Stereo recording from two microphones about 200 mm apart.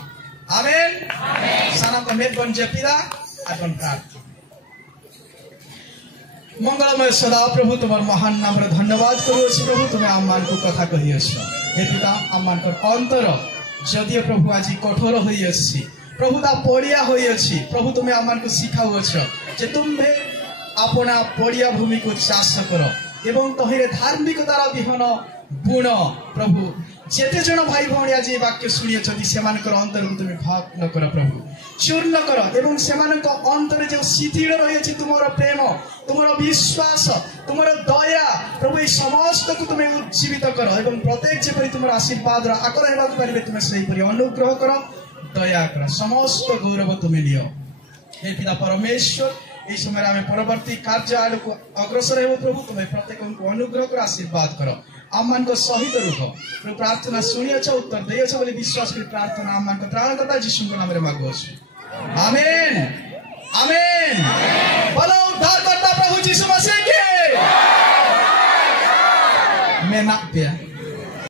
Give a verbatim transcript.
Amin. Sanam kami kon jepira akon प्रार्थी मंगलमय सदा प्रभु तुम्हार महान नाम रे धन्यवाद करूँ प्रभु तुम्हें आमान को कथा कही हे पिता आमान अंतर जदि प्रभु आज कठोर होई प्रभु ता पड़िया होई प्रभु तुम्हें आमान को शिखाऊ जे तुम्हें अपना पड़िया भूमि को चाष कर एवं तहिरे धार्मिकतार विहन बुण प्रभु जेते जन भाई भौणी आज वाक्य शुणी से अंतर को तुम्हें भाग न कर प्रभु चूर्ण कर एवं से अंतर जो शिथिल रही तुम प्रेम तुम विश्वास तुम दया प्रभु ये समस्त को तुम्हें उज्जीवित कर एवं प्रत्येक जेपरी तुम आशीर्वाद आकर होगा पारे तुम्हें सहीपरि अनुग्रह कर दया कर समस्त गौरव तुम्हें नियो हे पिता परमेश्वर ये समय आम परवर्ती कार्य आड़ को अग्रसर हो प्रभु तुम्हें प्रत्येक को अनुग्रह कर आशीर्वाद कर आम मान सहित रुख प्रभु प्रार्थना शुणियछ उत्तर देयछ बोली विश्वास कर प्रार्थना आम मान त्राणकर्ता यीशु के नाम रे मागुछु आमेन आमेन बोलो उद्धारकर्ता प्रभु यीशु मसीह की मैं ना पिया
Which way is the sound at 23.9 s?
50° left (ahead or behind).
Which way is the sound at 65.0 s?
50° left (ahead or behind).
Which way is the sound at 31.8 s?
50° left (ahead or behind).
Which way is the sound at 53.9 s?
50° left (ahead or behind).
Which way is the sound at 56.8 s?
50° left (ahead or behind).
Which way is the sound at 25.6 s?
50° left (ahead or behind).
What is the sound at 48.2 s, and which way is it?
A man's voice, 50° left (ahead or behind).